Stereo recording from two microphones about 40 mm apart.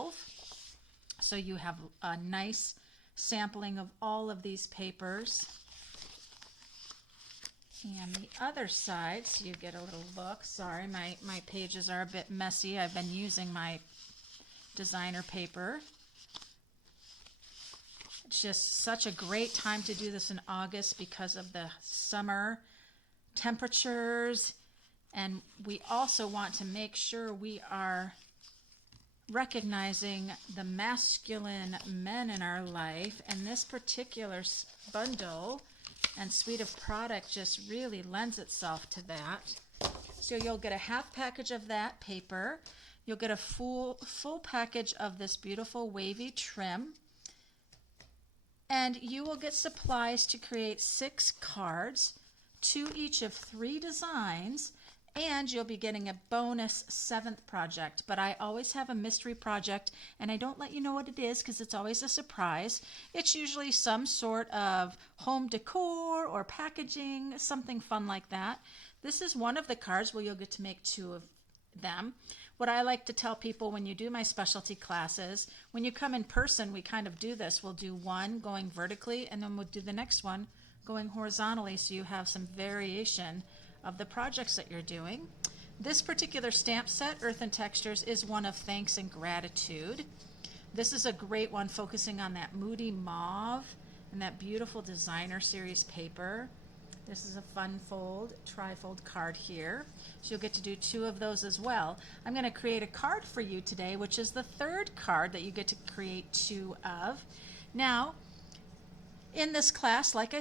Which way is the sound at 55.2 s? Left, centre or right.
Centre.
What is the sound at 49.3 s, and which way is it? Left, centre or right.
Speech, right.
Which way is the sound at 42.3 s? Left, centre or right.
Centre.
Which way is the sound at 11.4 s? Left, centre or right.
Right.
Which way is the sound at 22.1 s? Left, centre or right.
Right.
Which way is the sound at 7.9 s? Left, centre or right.
Right.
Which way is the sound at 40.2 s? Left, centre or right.
Right.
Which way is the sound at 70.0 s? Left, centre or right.
Right.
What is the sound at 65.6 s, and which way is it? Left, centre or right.
Speech, right.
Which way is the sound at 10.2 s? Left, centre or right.
Right.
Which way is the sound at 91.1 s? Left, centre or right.
Right.